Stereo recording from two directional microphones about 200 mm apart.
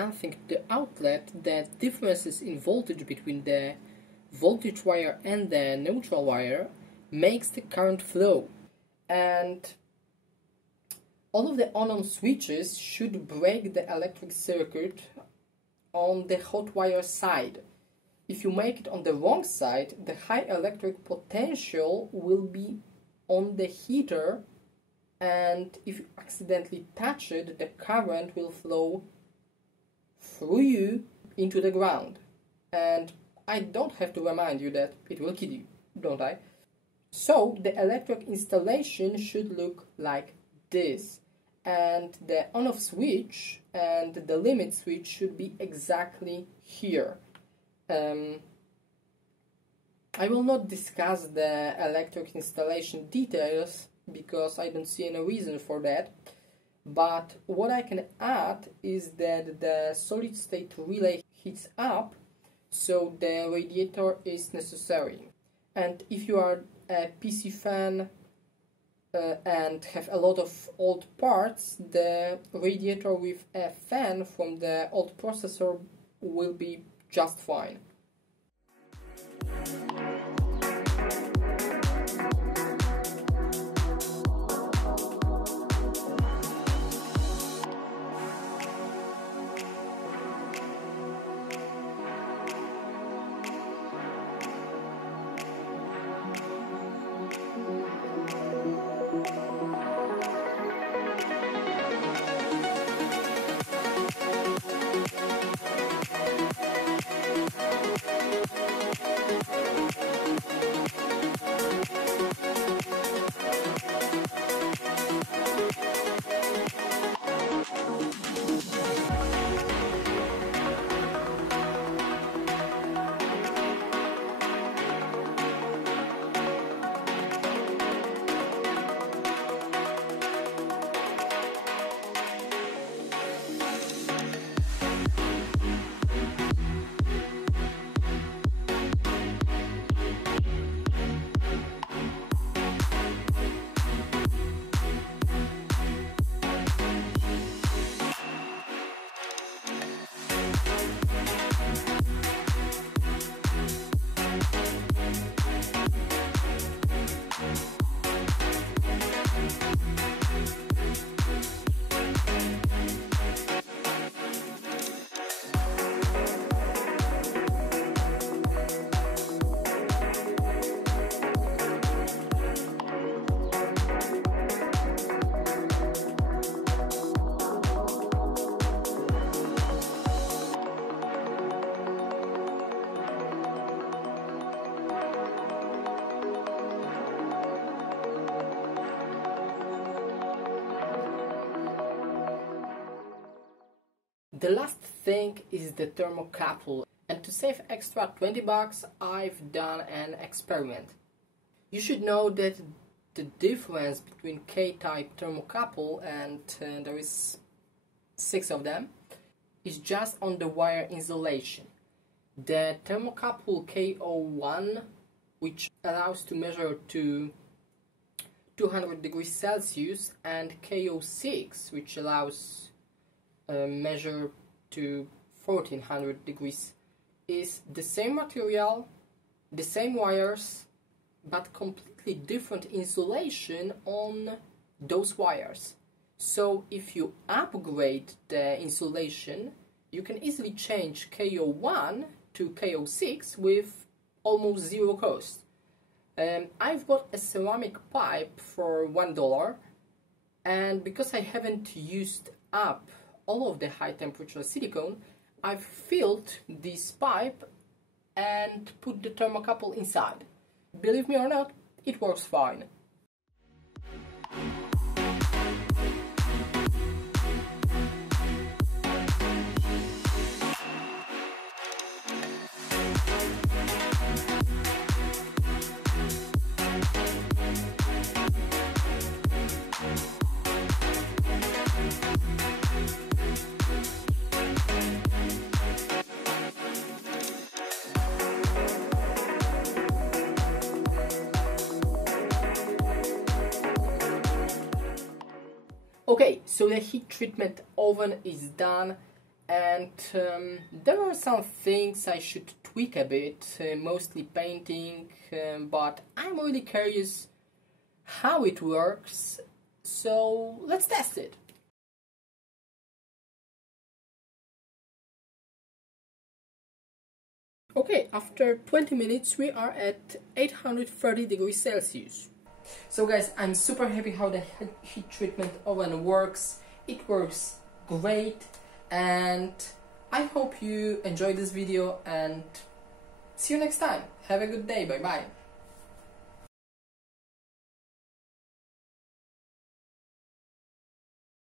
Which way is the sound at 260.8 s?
45° right (ahead or behind).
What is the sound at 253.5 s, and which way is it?
Speech, 45° right (ahead or behind).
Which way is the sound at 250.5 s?
45° right (ahead or behind).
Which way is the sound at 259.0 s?
40° right (ahead or behind).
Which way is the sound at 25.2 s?
45° right (ahead or behind).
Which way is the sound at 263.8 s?
Centre (ahead or behind).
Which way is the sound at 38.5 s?
45° right (ahead or behind).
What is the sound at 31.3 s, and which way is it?
Speech, 45° right (ahead or behind).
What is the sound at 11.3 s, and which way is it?
Speech, 45° right (ahead or behind).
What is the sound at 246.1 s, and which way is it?
Speech, 45° right (ahead or behind).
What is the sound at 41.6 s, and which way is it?
Speech, 45° right (ahead or behind).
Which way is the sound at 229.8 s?
40° right (ahead or behind).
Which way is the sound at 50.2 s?
45° right (ahead or behind).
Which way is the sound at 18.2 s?
45° right (ahead or behind).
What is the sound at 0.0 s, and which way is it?
Speech, 55° right (ahead or behind).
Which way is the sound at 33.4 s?
50° right (ahead or behind).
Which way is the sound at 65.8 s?
45° right (ahead or behind).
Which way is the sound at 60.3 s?
45° right (ahead or behind).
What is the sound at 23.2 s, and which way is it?
Speech, 45° right (ahead or behind).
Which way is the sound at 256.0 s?
45° right (ahead or behind).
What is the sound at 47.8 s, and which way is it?
Speech, 45° right (ahead or behind).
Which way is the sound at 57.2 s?
45° right (ahead or behind).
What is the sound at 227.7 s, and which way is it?
Speech, 40° right (ahead or behind).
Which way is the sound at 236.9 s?
45° right (ahead or behind).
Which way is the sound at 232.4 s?
45° right (ahead or behind).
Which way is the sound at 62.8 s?
45° right (ahead or behind).